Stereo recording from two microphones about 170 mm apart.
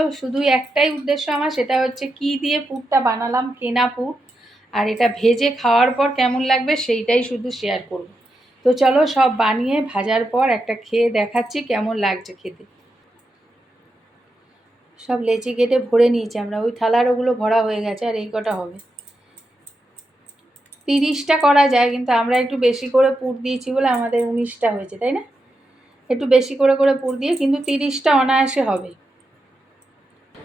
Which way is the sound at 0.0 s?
Centre (ahead or behind).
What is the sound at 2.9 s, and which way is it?
A woman's voice, 15° right (ahead or behind).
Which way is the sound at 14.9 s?
5° right (ahead or behind).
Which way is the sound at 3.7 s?
Centre (ahead or behind).